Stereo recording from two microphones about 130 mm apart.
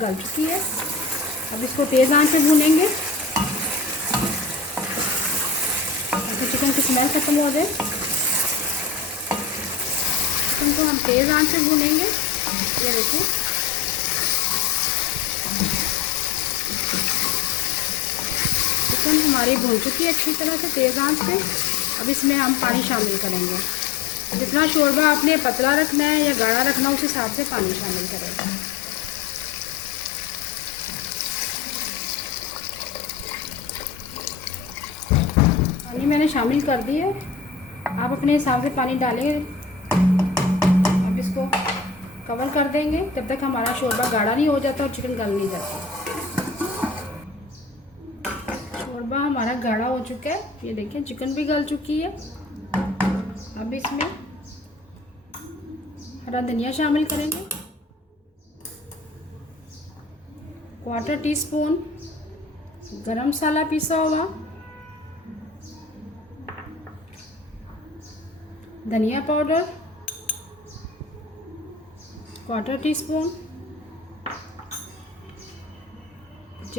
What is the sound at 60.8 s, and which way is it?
A woman's voice, 65° left (ahead or behind).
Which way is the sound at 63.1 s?
60° left (ahead or behind).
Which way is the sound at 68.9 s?
65° left (ahead or behind).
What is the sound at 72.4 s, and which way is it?
Speech, 55° left (ahead or behind).